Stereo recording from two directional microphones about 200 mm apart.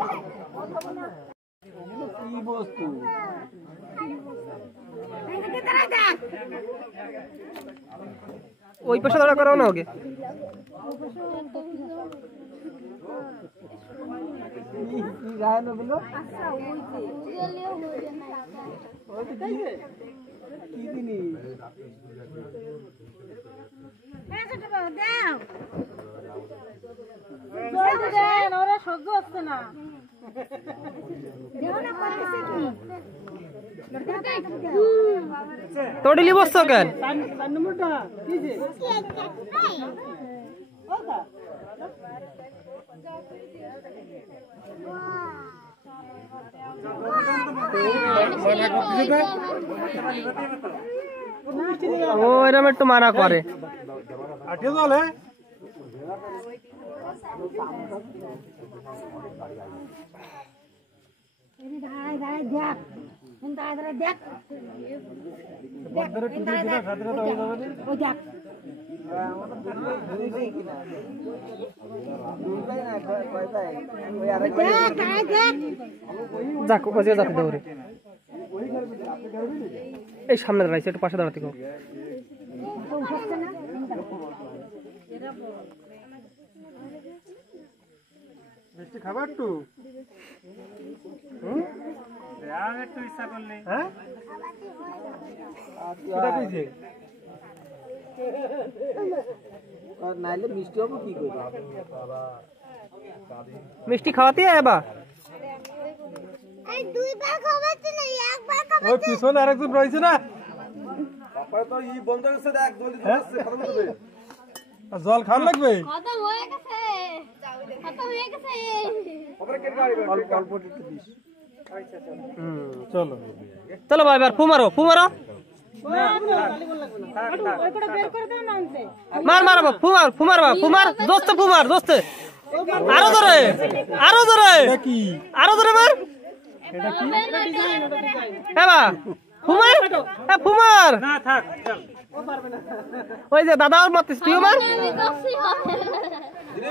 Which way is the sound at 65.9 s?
35° right (ahead or behind).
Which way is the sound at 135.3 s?
5° right (ahead or behind).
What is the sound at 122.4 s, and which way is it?
A child's voice, 25° left (ahead or behind).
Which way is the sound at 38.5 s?
55° left (ahead or behind).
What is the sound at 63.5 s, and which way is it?
A woman's voice, 25° right (ahead or behind).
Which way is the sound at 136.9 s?
25° left (ahead or behind).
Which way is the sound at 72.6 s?
20° right (ahead or behind).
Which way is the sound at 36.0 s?
5° left (ahead or behind).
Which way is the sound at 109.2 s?
15° left (ahead or behind).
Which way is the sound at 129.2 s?
5° right (ahead or behind).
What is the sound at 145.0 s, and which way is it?
Speech, 25° left (ahead or behind).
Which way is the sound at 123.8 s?
5° right (ahead or behind).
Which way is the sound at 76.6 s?
10° right (ahead or behind).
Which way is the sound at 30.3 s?
5° right (ahead or behind).